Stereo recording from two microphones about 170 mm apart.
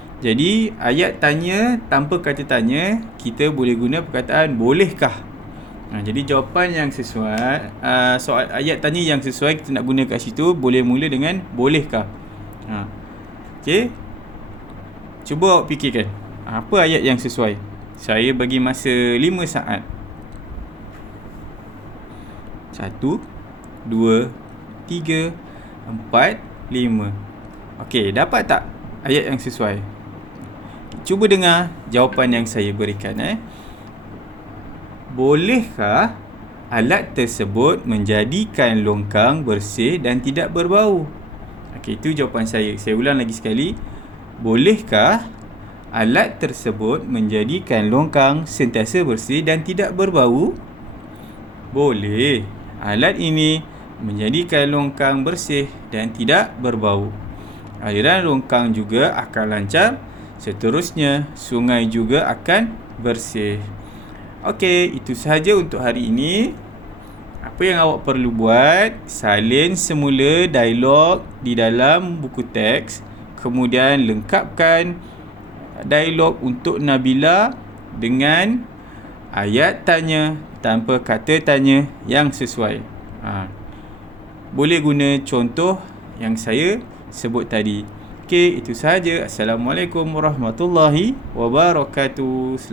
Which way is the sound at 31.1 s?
50° right (ahead or behind).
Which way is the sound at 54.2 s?
50° right (ahead or behind).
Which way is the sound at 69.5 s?
45° right (ahead or behind).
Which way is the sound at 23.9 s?
55° right (ahead or behind).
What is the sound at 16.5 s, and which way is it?
Speech, 40° right (ahead or behind).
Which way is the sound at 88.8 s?
55° right (ahead or behind).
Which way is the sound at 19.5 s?
45° right (ahead or behind).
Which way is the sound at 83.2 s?
45° right (ahead or behind).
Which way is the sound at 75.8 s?
45° right (ahead or behind).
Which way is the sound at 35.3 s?
55° right (ahead or behind).